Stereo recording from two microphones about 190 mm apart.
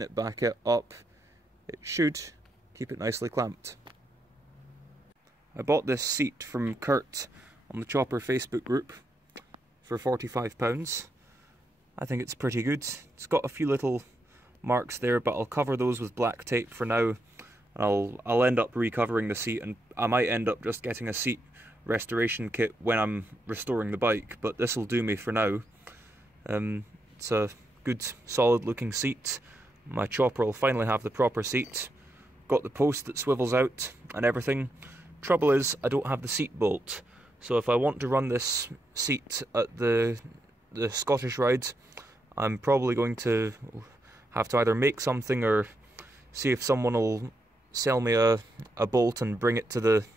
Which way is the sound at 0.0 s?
20° right (ahead or behind).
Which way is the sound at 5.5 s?
15° right (ahead or behind).